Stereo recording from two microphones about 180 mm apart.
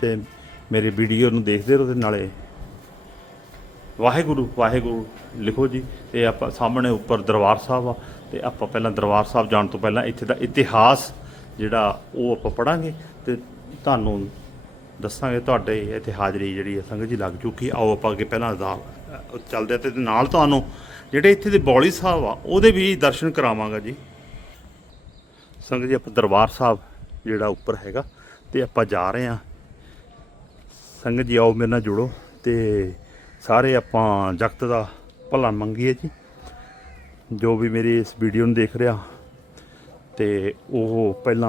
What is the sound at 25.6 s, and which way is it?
Speech, 10° left (ahead or behind).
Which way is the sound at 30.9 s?
10° left (ahead or behind).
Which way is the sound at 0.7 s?
20° left (ahead or behind).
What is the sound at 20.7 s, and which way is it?
A man's voice, centre (ahead or behind).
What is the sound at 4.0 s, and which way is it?
A man's voice, 5° left (ahead or behind).